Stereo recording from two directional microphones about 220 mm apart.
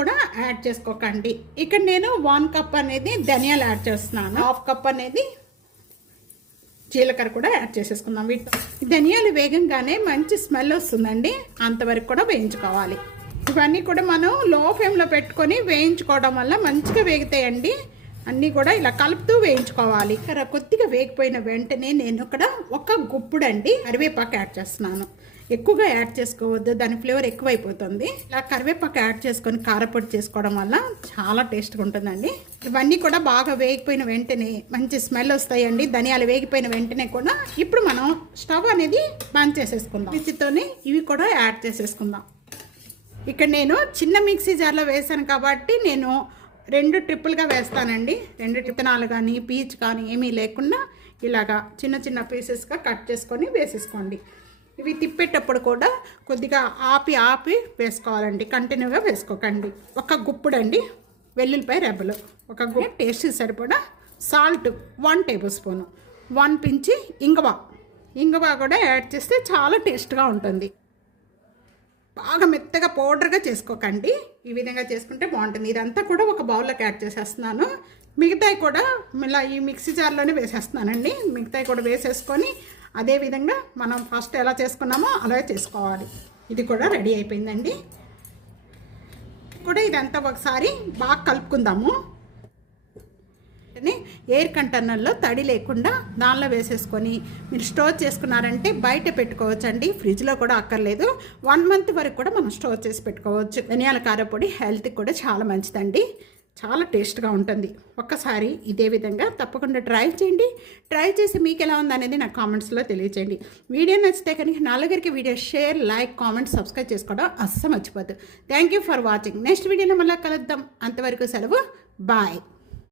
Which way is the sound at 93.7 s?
50° right (ahead or behind).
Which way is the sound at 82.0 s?
55° right (ahead or behind).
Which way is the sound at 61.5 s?
50° right (ahead or behind).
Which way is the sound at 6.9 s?
40° right (ahead or behind).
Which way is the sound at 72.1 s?
50° right (ahead or behind).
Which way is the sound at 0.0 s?
45° right (ahead or behind).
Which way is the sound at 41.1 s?
45° right (ahead or behind).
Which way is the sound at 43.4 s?
50° right (ahead or behind).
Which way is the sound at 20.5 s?
40° right (ahead or behind).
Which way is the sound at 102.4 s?
50° right (ahead or behind).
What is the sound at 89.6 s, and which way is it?
A woman's voice, 55° right (ahead or behind).